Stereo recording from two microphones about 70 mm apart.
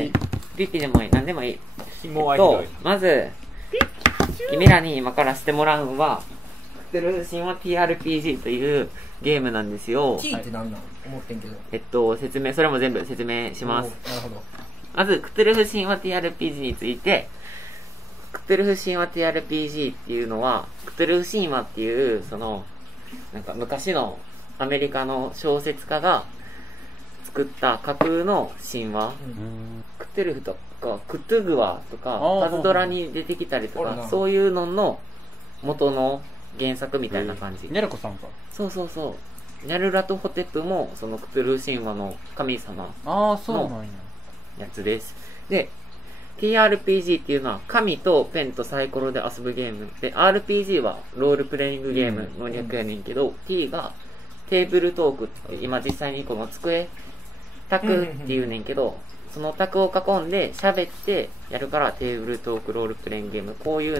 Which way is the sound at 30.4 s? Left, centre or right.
Right.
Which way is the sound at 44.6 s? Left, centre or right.
Right.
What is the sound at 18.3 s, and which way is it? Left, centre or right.
Speech, right.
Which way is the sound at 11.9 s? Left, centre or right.
Right.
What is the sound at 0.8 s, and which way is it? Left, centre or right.
Speech, right.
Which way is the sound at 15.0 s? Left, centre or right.
Right.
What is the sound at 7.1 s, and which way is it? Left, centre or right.
Speech, right.